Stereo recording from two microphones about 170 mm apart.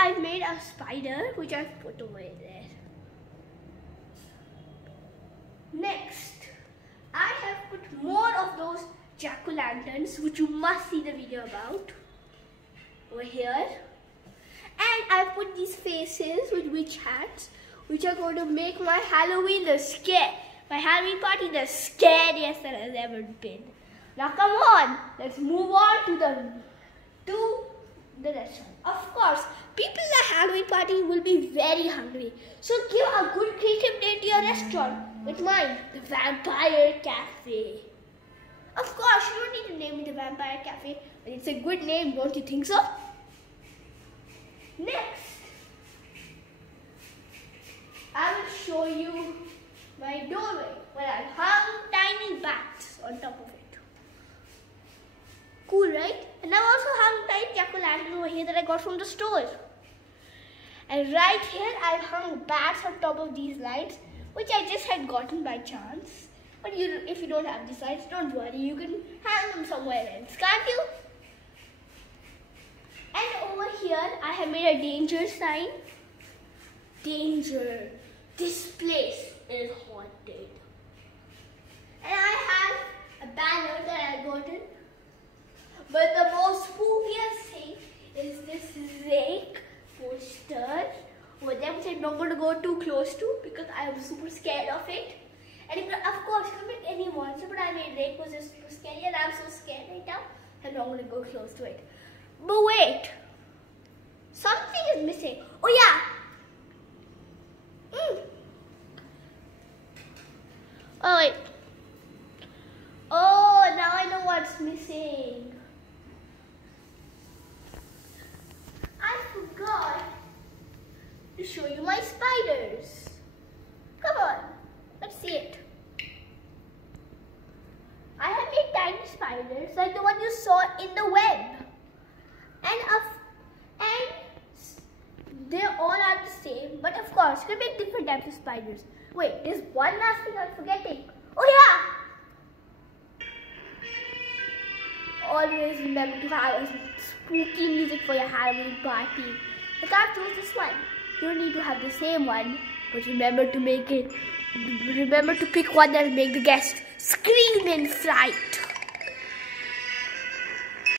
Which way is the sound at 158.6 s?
55° right (ahead or behind).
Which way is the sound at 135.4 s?
15° left (ahead or behind).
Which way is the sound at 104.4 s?
15° left (ahead or behind).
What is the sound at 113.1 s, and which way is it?
A woman's voice, 10° left (ahead or behind).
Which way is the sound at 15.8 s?
45° right (ahead or behind).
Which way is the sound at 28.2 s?
25° left (ahead or behind).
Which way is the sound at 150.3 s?
35° right (ahead or behind).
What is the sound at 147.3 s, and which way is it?
Speech, 35° right (ahead or behind).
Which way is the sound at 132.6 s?
15° left (ahead or behind).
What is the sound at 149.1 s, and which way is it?
Music, 35° right (ahead or behind).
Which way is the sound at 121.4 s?
5° left (ahead or behind).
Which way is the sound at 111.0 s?
5° right (ahead or behind).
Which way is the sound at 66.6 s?
10° left (ahead or behind).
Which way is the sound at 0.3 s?
5° left (ahead or behind).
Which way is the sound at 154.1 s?
35° right (ahead or behind).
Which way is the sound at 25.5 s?
25° left (ahead or behind).